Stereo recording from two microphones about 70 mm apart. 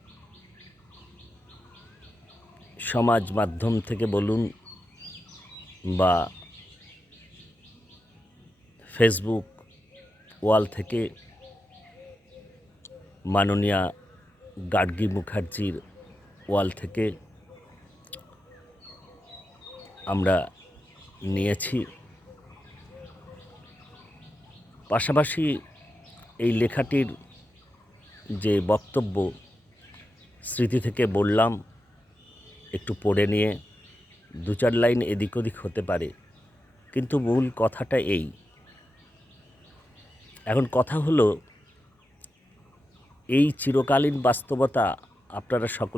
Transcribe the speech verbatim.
সমাজ মাধ্যম থেকে বলুন বা ফেসবুক ওয়াল থেকে মাননীয়া গার্গী মুখার্জির ওয়াল থেকে আমরা নিয়েছি। পাশাপাশি এই লেখাটির যে বক্তব্য স্মৃতি থেকে বললাম, একটু পড়ে নিয়ে দু চার লাইন এদিক ওদিক হতে পারে, কিন্তু মূল কথাটা এই। এখন কথা হলো, এই চিরকালীন বাস্তবতা আপনারা সকলে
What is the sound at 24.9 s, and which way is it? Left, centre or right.
Speech, left.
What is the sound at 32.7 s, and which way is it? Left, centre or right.
Speech, left.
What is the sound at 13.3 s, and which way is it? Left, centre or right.
Speech, left.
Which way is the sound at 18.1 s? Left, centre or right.
Left.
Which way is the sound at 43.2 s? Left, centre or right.
Left.